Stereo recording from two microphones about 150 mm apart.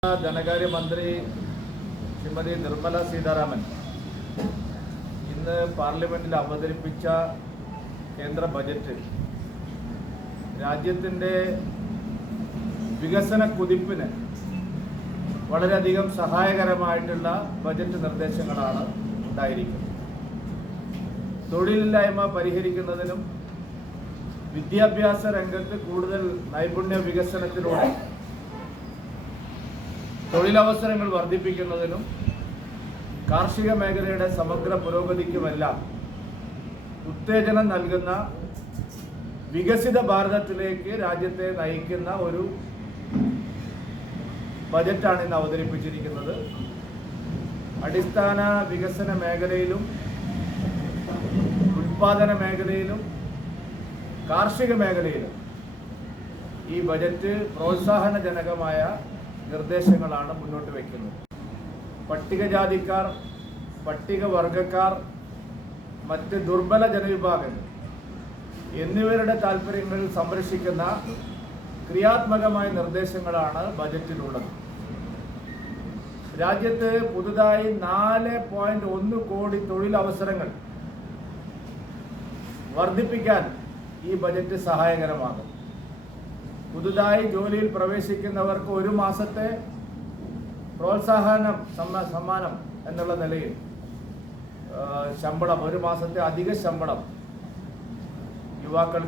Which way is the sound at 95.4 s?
15° right (ahead or behind).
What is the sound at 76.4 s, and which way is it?
Speech, 15° right (ahead or behind).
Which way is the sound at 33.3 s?
10° right (ahead or behind).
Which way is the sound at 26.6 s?
15° right (ahead or behind).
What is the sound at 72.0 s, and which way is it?
Speech, 15° right (ahead or behind).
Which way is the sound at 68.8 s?
15° right (ahead or behind).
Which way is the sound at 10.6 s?
15° right (ahead or behind).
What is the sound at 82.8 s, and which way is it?
A man's voice, 15° right (ahead or behind).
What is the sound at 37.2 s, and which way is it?
A man's voice, 10° right (ahead or behind).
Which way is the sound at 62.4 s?
15° right (ahead or behind).